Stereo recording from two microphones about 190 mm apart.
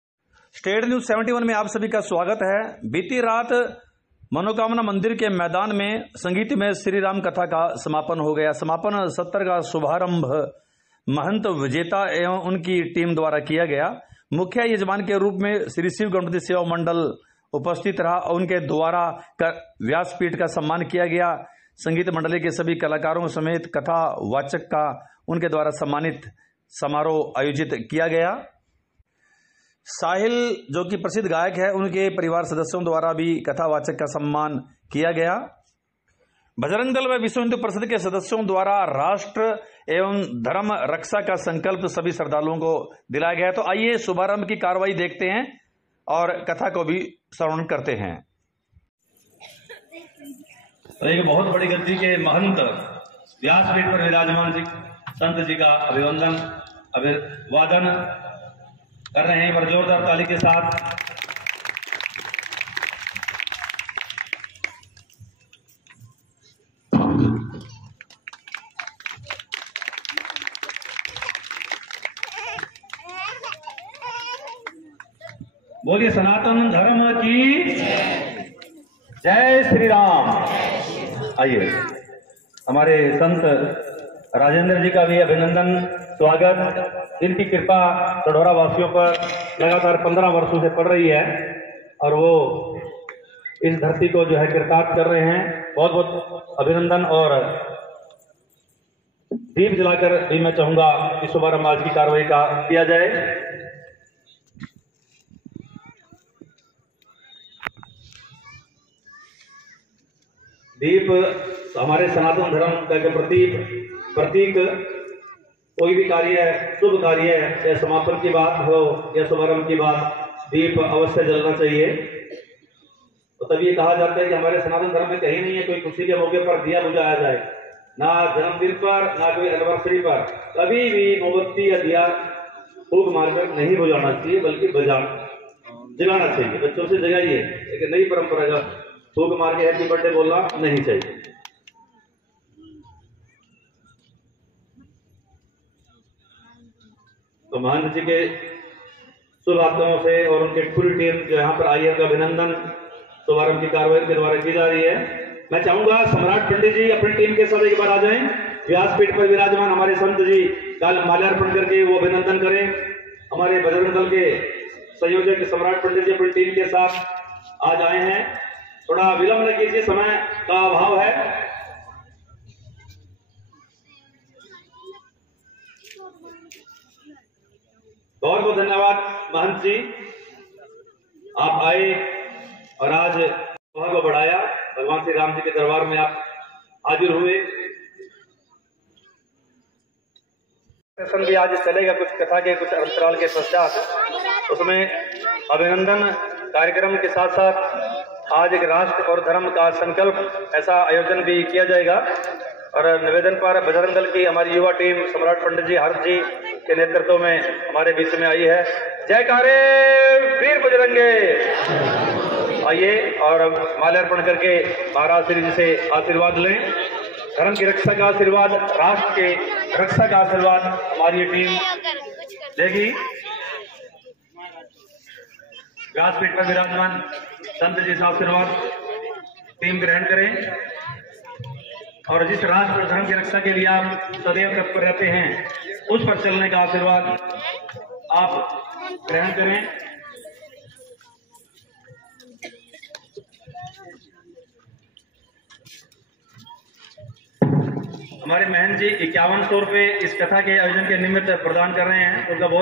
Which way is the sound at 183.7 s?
45° right (ahead or behind).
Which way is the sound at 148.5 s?
45° right (ahead or behind).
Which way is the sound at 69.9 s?
55° left (ahead or behind).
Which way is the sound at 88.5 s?
20° left (ahead or behind).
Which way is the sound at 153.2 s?
35° right (ahead or behind).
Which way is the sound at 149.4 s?
40° right (ahead or behind).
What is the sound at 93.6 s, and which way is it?
A man's voice, 30° left (ahead or behind).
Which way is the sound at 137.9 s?
30° right (ahead or behind).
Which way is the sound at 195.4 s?
60° left (ahead or behind).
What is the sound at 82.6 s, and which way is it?
A man's voice, 55° left (ahead or behind).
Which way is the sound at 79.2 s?
60° left (ahead or behind).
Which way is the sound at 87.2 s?
40° left (ahead or behind).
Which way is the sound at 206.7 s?
55° left (ahead or behind).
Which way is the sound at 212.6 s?
55° left (ahead or behind).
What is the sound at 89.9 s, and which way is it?
A man's voice, 30° left (ahead or behind).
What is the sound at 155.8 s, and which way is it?
A man's voice, 45° right (ahead or behind).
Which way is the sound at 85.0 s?
60° left (ahead or behind).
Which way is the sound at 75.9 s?
60° left (ahead or behind).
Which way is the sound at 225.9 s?
50° left (ahead or behind).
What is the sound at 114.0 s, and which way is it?
Speech, 45° right (ahead or behind).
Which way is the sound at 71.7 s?
35° left (ahead or behind).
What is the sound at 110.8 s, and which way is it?
A man's voice, 50° right (ahead or behind).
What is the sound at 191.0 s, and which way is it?
A man's voice, 55° left (ahead or behind).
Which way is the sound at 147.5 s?
30° right (ahead or behind).